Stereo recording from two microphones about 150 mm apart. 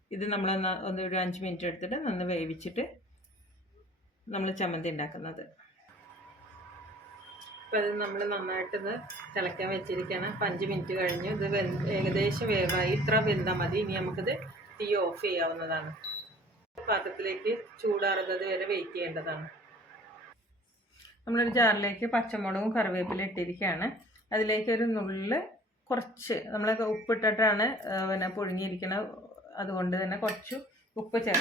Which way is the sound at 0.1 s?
45° left (ahead or behind).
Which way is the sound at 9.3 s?
90° right.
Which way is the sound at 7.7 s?
70° right (ahead or behind).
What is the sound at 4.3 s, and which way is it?
A man's voice, 50° left (ahead or behind).